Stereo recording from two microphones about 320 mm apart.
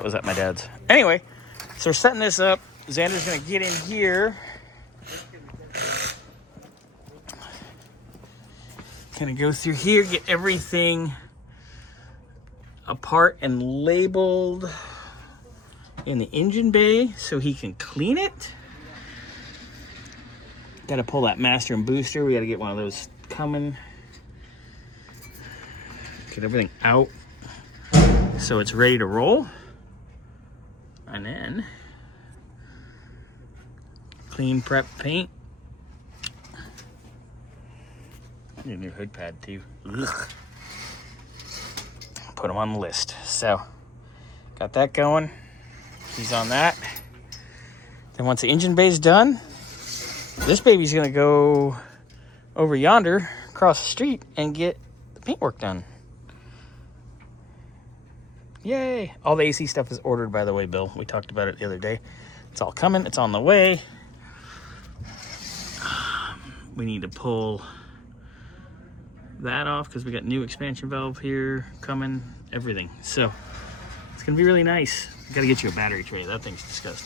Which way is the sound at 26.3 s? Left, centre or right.
Left.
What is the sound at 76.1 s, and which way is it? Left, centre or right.
Speech, centre.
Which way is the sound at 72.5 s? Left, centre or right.
Left.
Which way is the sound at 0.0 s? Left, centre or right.
Centre.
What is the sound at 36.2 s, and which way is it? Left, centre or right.
Tick-tock, centre.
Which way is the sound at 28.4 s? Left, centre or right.
Centre.